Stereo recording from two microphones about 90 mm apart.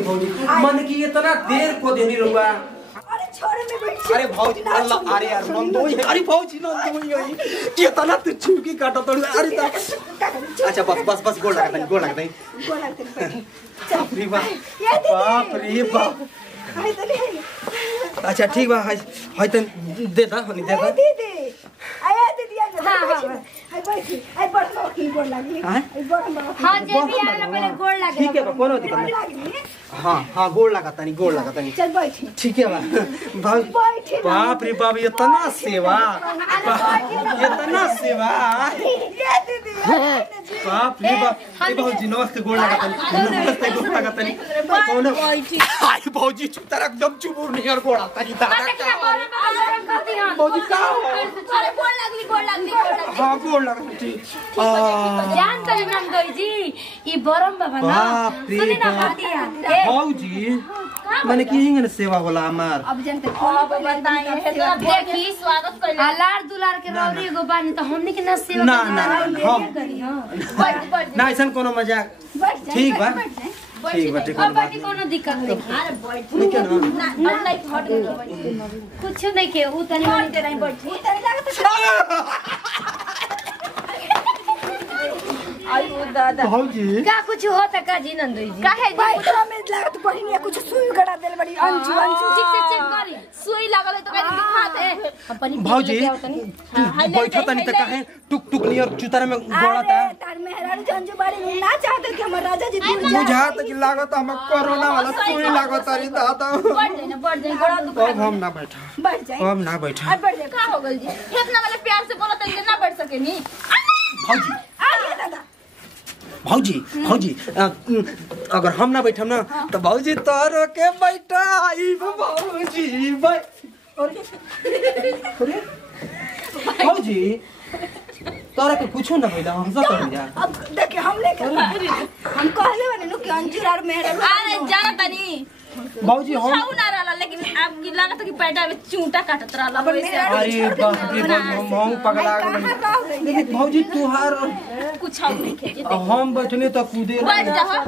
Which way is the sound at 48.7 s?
15° left (ahead or behind).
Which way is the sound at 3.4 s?
10° left (ahead or behind).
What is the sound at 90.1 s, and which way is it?
Speech, 20° right (ahead or behind).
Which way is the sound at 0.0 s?
5° right (ahead or behind).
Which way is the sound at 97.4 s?
Centre (ahead or behind).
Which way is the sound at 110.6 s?
10° left (ahead or behind).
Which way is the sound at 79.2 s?
10° left (ahead or behind).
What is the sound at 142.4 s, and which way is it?
Speech, 15° right (ahead or behind).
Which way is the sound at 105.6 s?
Centre (ahead or behind).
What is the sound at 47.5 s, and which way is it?
Speech, 10° left (ahead or behind).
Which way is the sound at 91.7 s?
25° left (ahead or behind).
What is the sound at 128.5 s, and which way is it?
A woman's voice, 5° left (ahead or behind).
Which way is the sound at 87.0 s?
10° left (ahead or behind).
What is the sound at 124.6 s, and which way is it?
Speech, 25° right (ahead or behind).